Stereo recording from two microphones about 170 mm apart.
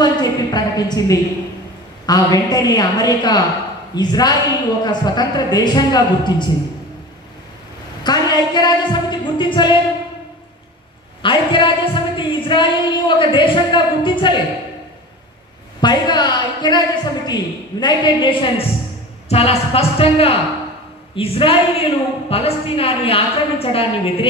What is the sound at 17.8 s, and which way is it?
A woman's voice, 25° left (ahead or behind).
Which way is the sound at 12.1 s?
30° left (ahead or behind).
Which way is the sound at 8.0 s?
25° left (ahead or behind).